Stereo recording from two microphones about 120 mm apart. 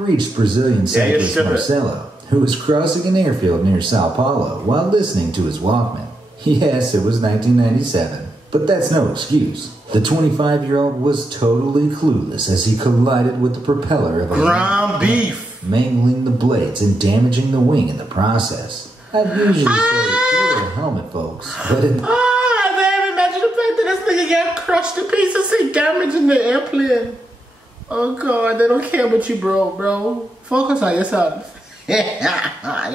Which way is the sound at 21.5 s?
10° right (ahead or behind).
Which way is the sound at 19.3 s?
10° right (ahead or behind).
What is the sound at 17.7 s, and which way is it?
Speech, 40° right (ahead or behind).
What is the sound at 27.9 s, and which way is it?
Speech, 10° right (ahead or behind).